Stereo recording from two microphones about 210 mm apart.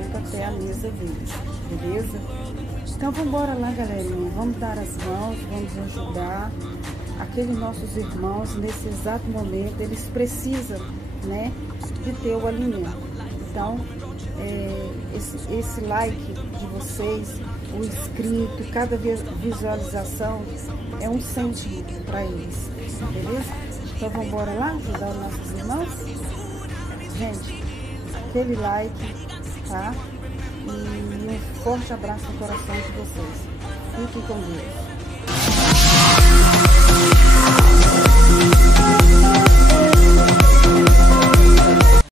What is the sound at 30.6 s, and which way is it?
Speech, centre (ahead or behind).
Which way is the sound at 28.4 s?
15° right (ahead or behind).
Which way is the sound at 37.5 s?
Centre (ahead or behind).